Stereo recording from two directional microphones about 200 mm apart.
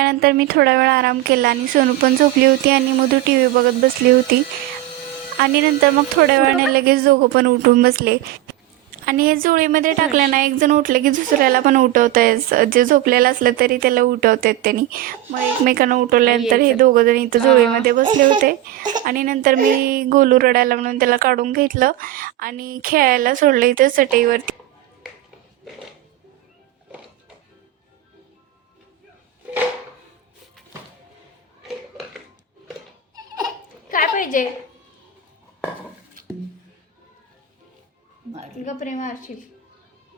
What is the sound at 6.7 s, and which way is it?
A woman's voice, 50° right (ahead or behind).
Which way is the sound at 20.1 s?
40° right (ahead or behind).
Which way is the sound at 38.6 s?
40° left (ahead or behind).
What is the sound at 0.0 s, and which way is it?
A woman's voice, 50° right (ahead or behind).